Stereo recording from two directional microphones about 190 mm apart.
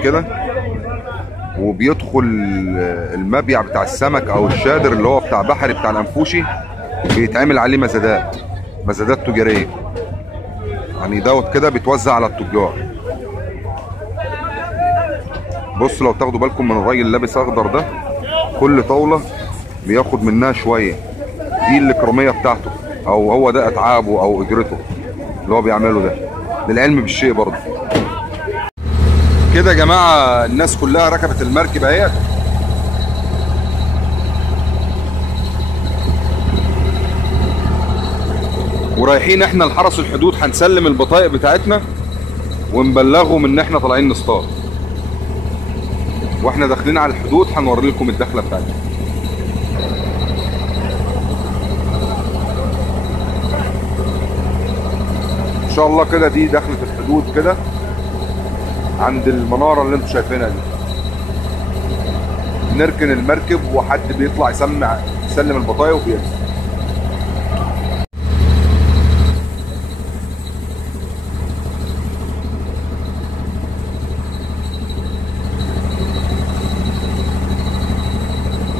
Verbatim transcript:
كده وبيدخل المبيع بتاع السمك او الشادر اللي هو بتاع بحري بتاع الانفوشي، بيتعمل عليه مزادات مزادات تجاريه يعني، دوت كده بيتوزع على التجار. بص لو تاخدوا بالكم من الراجل اللي لابس اخضر ده، كل طاوله بياخد منها شويه، دي الكرميه بتاعته او هو ده اتعابه او اجرته اللي هو بيعمله ده، للعلم بالشيء برضه. كده يا جماعه الناس كلها ركبت المركب اهيت، ورايحين احنا لحرس الحدود، هنسلم البطايق بتاعتنا ونبلغهم ان احنا طالعين نصطاد، واحنا داخلين على الحدود هنوري لكم الدخله بتاعتنا. ان شاء الله كده دي دخلة الحدود كده عند المنارة اللي انتم شايفينها دي. نركن المركب وحد بيطلع يسمع يسلم البطايق وبيرجع.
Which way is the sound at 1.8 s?
Centre (ahead or behind).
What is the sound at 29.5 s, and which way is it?
Speech, 5° left (ahead or behind).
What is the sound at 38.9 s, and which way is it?
Speech, 15° left (ahead or behind).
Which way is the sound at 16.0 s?
Centre (ahead or behind).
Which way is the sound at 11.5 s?
5° left (ahead or behind).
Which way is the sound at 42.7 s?
10° left (ahead or behind).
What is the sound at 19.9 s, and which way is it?
Speech, 5° left (ahead or behind).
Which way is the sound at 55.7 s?
15° left (ahead or behind).